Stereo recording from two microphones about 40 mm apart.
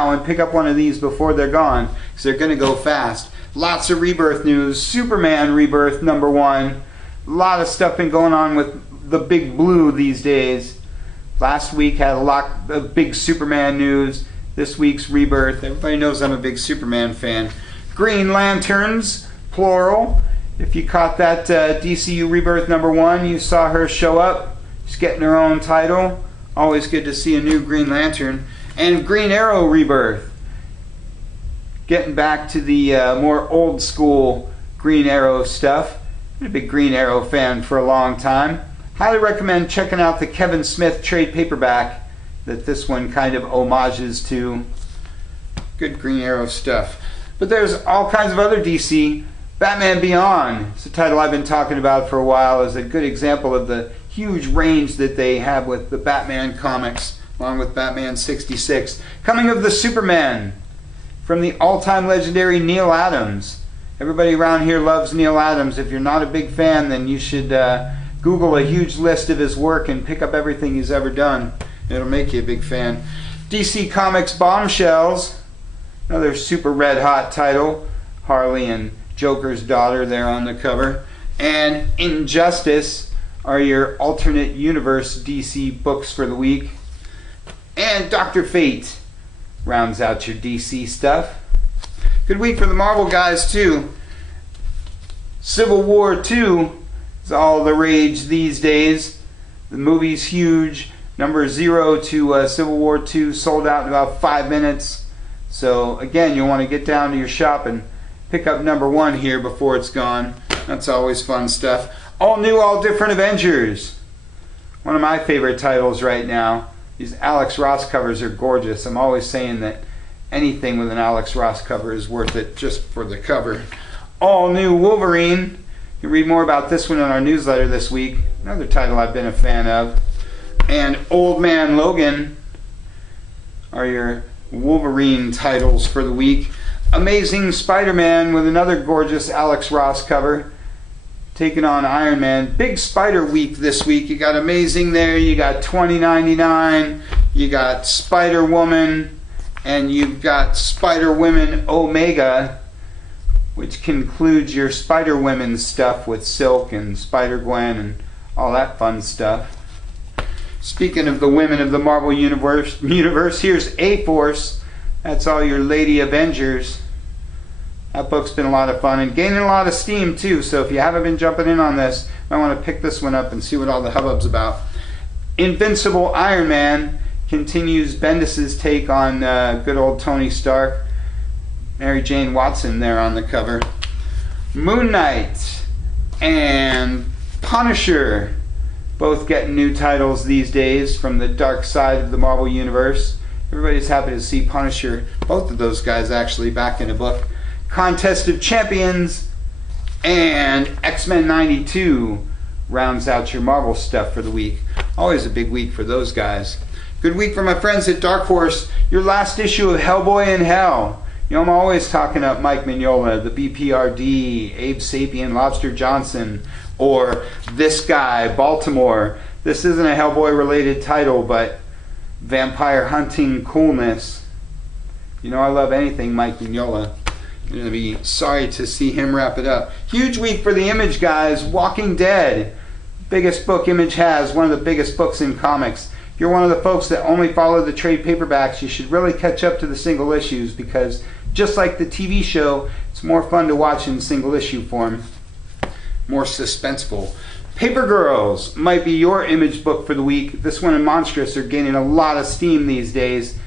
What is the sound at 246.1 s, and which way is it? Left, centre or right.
Speech, centre.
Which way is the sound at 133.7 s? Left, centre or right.
Centre.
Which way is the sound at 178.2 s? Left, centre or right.
Centre.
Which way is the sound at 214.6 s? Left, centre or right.
Centre.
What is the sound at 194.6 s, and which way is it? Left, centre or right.
A man's voice, centre.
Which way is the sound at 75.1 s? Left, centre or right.
Centre.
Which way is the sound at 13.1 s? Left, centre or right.
Centre.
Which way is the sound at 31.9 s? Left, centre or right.
Centre.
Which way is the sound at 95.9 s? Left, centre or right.
Centre.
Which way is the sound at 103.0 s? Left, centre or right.
Centre.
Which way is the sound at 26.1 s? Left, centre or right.
Centre.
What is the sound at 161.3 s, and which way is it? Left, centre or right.
A man's voice, centre.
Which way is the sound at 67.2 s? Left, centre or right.
Centre.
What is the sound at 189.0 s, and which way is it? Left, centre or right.
A man's voice, centre.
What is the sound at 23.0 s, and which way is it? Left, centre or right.
A man's voice, centre.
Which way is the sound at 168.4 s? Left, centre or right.
Centre.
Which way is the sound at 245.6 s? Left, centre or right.
Right.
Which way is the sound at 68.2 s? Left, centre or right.
Centre.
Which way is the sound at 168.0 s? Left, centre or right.
Centre.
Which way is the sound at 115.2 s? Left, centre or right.
Centre.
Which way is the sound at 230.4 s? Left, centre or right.
Centre.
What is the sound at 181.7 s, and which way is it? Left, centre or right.
A man's voice, centre.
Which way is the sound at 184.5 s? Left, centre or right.
Centre.